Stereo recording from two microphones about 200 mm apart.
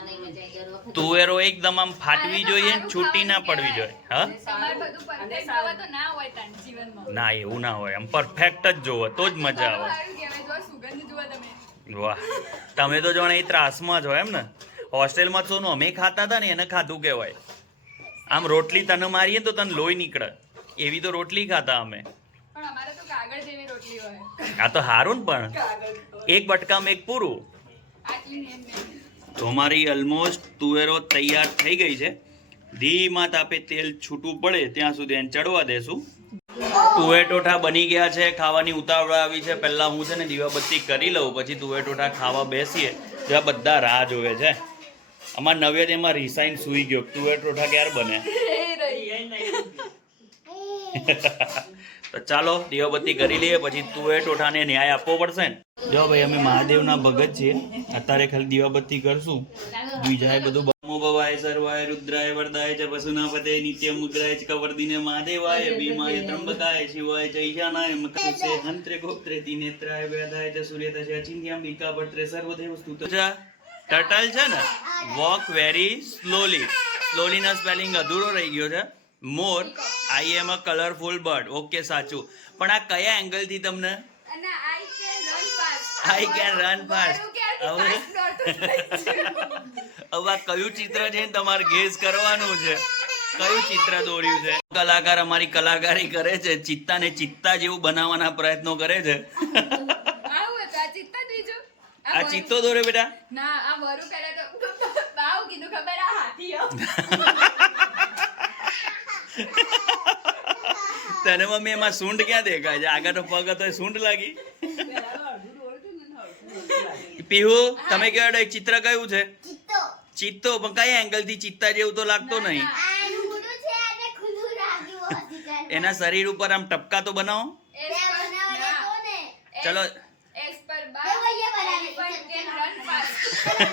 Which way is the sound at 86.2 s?
5° right (ahead or behind).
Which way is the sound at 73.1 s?
5° right (ahead or behind).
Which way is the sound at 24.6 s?
10° right (ahead or behind).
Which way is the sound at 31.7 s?
Centre (ahead or behind).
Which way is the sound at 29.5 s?
Centre (ahead or behind).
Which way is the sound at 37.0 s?
Centre (ahead or behind).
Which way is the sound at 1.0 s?
5° right (ahead or behind).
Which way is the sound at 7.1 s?
15° right (ahead or behind).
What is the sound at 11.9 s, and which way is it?
A man's voice, 10° right (ahead or behind).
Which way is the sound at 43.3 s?
30° right (ahead or behind).